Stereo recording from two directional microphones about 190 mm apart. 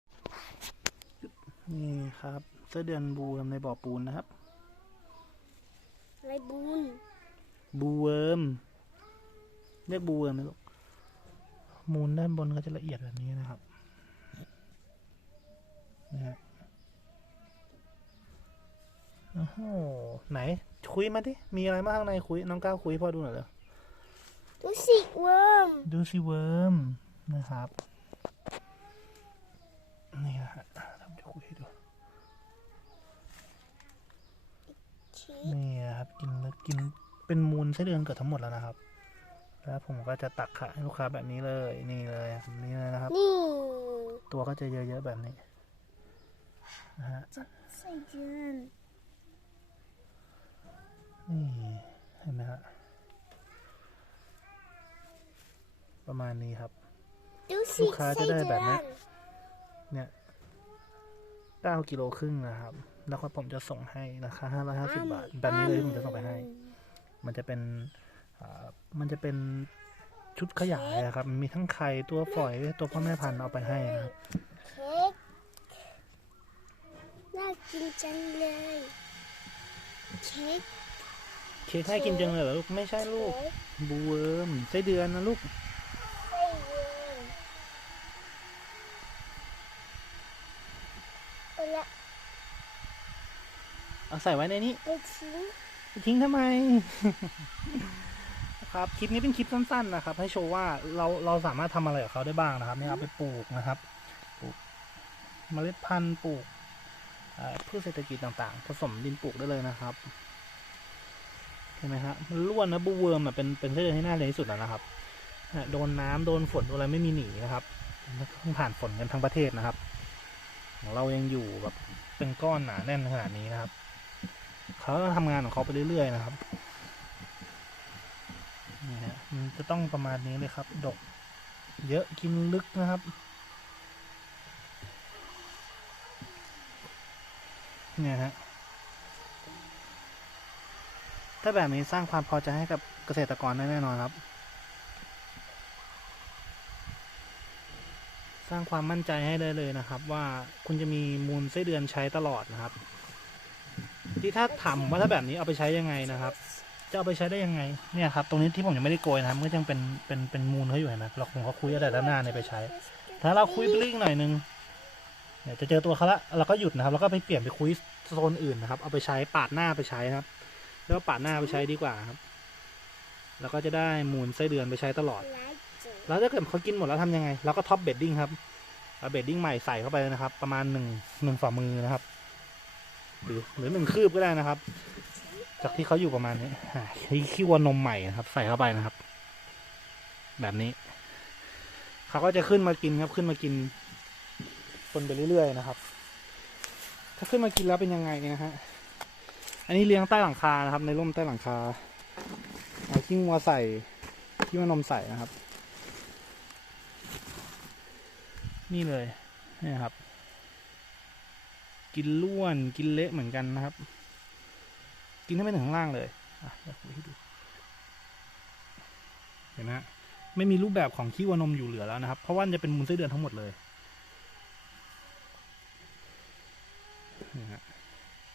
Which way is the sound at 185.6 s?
Centre (ahead or behind).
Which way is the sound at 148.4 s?
5° left (ahead or behind).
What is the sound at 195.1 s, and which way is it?
Speech, 15° right (ahead or behind).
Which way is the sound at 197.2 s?
10° left (ahead or behind).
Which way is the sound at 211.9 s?
5° left (ahead or behind).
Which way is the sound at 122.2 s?
5° left (ahead or behind).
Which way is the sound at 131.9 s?
5° left (ahead or behind).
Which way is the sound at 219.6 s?
Centre (ahead or behind).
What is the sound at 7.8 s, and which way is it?
Speech, 10° left (ahead or behind).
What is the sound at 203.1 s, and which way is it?
Speech, 15° left (ahead or behind).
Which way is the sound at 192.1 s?
5° left (ahead or behind).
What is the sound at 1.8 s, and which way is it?
Speech, 5° left (ahead or behind).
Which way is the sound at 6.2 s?
60° left (ahead or behind).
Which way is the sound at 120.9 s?
10° left (ahead or behind).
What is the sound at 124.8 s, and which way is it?
Speech, 5° left (ahead or behind).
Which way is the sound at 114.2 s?
5° left (ahead or behind).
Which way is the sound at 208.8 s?
Centre (ahead or behind).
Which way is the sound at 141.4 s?
5° left (ahead or behind).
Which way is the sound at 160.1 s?
Centre (ahead or behind).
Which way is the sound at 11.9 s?
5° left (ahead or behind).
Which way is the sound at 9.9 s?
10° left (ahead or behind).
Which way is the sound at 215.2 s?
5° left (ahead or behind).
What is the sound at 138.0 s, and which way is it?
Speech, centre (ahead or behind).